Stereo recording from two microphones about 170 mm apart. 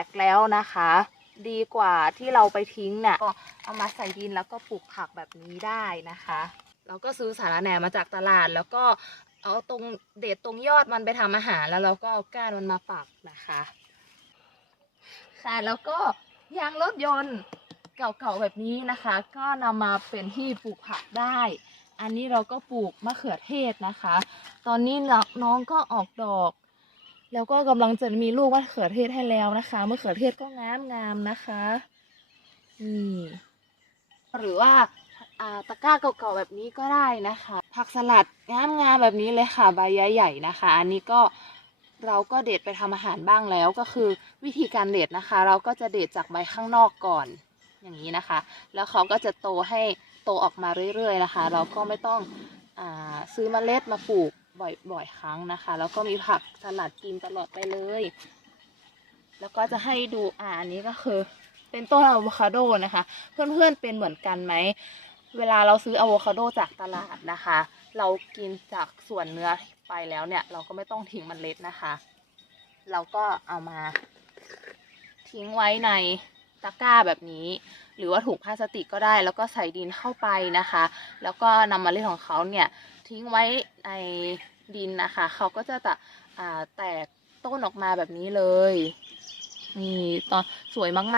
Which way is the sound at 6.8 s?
70° right (ahead or behind).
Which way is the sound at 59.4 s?
35° right (ahead or behind).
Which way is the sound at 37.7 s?
40° right (ahead or behind).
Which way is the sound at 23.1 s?
30° right (ahead or behind).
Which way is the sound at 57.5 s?
25° right (ahead or behind).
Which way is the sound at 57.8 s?
45° right (ahead or behind).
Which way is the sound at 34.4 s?
45° left (ahead or behind).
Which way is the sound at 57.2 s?
40° right (ahead or behind).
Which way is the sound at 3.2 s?
10° right (ahead or behind).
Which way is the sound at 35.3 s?
30° left (ahead or behind).